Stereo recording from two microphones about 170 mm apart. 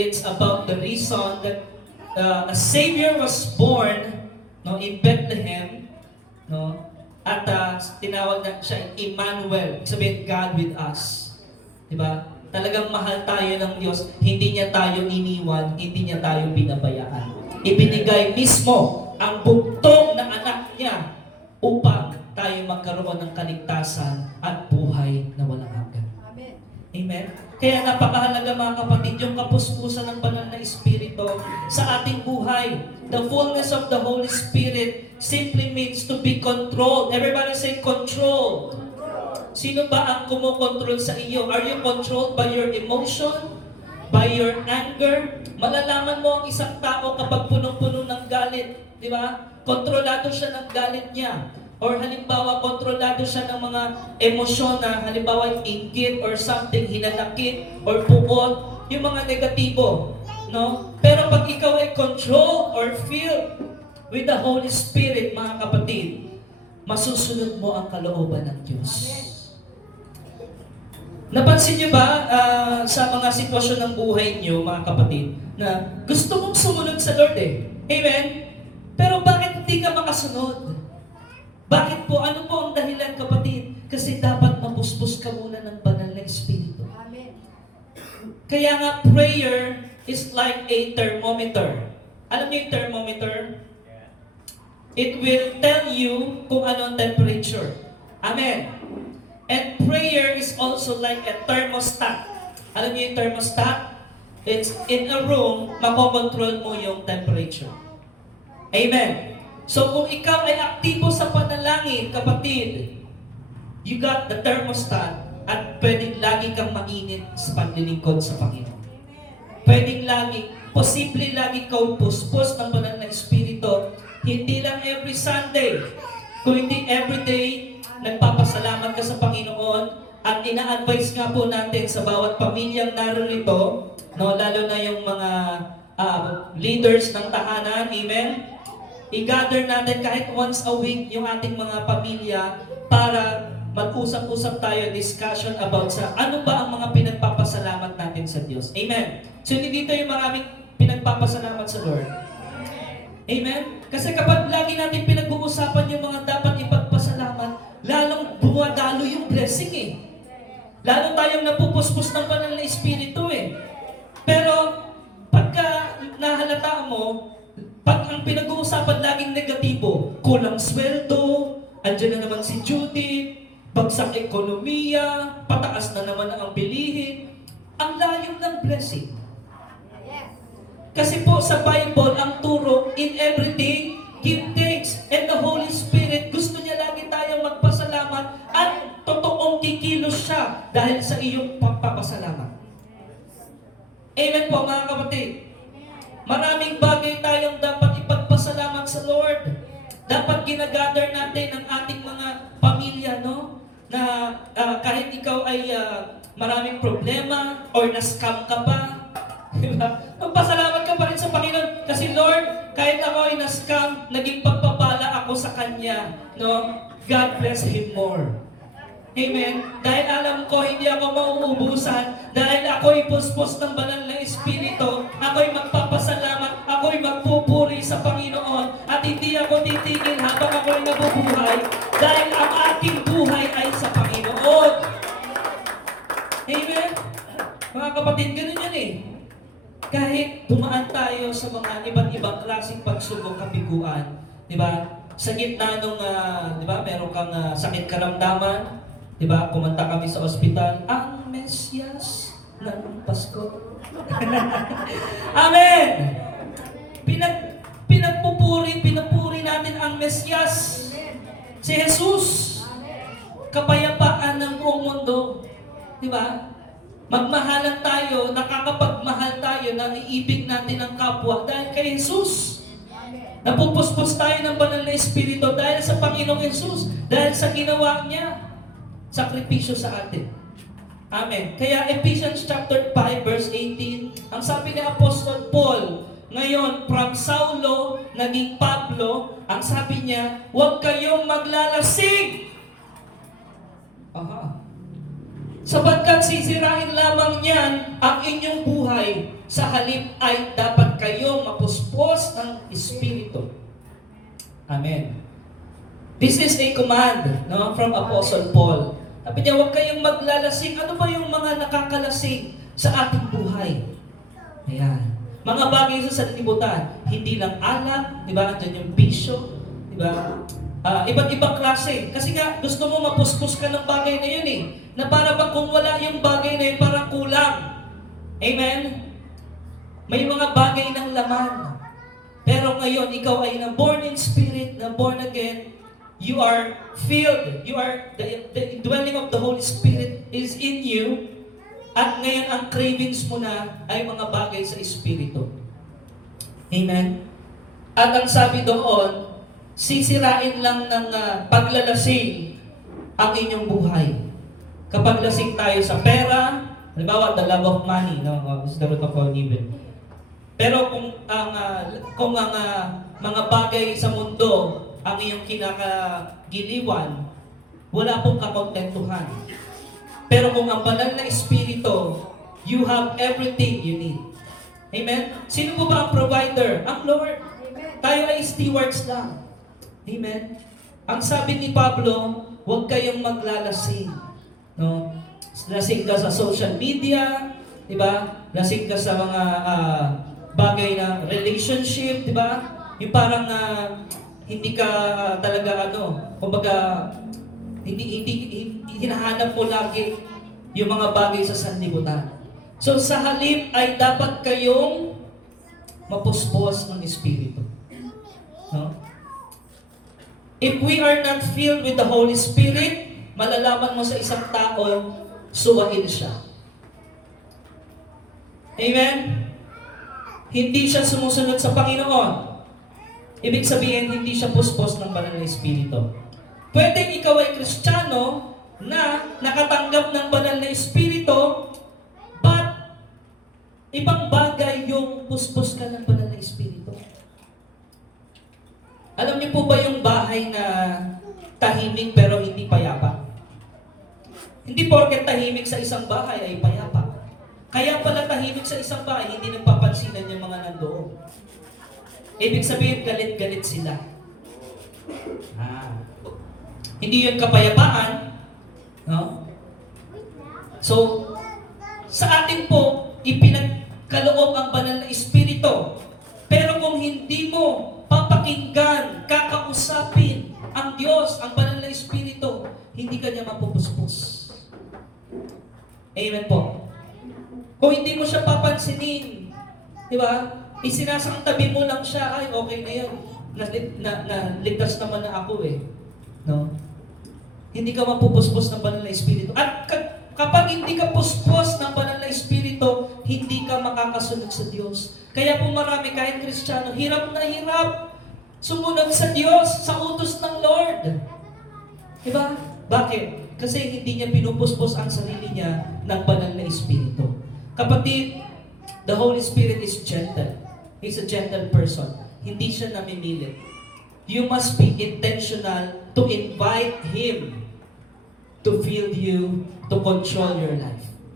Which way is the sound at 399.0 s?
40° left (ahead or behind).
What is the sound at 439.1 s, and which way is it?
Speech, 40° left (ahead or behind).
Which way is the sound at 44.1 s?
40° left (ahead or behind).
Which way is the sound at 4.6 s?
40° left (ahead or behind).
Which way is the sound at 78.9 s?
40° left (ahead or behind).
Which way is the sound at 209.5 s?
40° left (ahead or behind).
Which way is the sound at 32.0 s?
45° left (ahead or behind).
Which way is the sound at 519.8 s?
40° left (ahead or behind).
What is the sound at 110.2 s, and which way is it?
Speech, 40° left (ahead or behind).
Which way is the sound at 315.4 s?
40° left (ahead or behind).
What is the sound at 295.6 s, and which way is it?
A woman's voice, 40° left (ahead or behind).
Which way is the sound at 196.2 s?
40° left (ahead or behind).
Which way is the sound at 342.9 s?
40° left (ahead or behind).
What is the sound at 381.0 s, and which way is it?
Speech, 40° left (ahead or behind).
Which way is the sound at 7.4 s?
40° left (ahead or behind).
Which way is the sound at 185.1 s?
40° left (ahead or behind).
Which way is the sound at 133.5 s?
40° left (ahead or behind).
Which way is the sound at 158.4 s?
40° left (ahead or behind).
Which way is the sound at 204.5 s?
45° left (ahead or behind).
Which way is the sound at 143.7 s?
40° left (ahead or behind).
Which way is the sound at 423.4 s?
45° left (ahead or behind).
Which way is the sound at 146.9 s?
40° left (ahead or behind).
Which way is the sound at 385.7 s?
40° left (ahead or behind).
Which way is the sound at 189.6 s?
40° left (ahead or behind).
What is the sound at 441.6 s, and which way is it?
Music, 40° left (ahead or behind).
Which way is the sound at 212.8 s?
40° left (ahead or behind).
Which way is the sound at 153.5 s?
40° left (ahead or behind).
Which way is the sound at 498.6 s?
40° left (ahead or behind).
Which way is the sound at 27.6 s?
40° left (ahead or behind).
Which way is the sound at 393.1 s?
40° left (ahead or behind).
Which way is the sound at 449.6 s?
40° left (ahead or behind).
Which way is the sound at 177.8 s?
40° left (ahead or behind).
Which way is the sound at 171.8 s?
40° left (ahead or behind).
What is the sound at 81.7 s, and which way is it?
A man's voice, 40° left (ahead or behind).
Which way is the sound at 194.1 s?
40° left (ahead or behind).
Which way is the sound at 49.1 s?
40° left (ahead or behind).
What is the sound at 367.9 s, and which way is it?
Speech, 40° left (ahead or behind).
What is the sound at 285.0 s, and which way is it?
Music, 40° left (ahead or behind).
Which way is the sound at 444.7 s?
40° left (ahead or behind).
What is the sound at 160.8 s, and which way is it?
Speech, 40° left (ahead or behind).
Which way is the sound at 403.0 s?
40° left (ahead or behind).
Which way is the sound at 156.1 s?
40° left (ahead or behind).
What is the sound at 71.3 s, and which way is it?
A man's voice, 40° left (ahead or behind).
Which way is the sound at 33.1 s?
40° left (ahead or behind).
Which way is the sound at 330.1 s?
45° left (ahead or behind).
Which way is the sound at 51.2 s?
40° left (ahead or behind).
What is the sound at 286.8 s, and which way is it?
A woman's voice, 45° left (ahead or behind).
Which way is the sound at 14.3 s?
40° left (ahead or behind).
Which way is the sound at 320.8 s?
40° left (ahead or behind).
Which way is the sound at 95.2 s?
40° left (ahead or behind).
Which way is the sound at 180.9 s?
40° left (ahead or behind).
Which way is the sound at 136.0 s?
40° left (ahead or behind).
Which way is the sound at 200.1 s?
40° left (ahead or behind).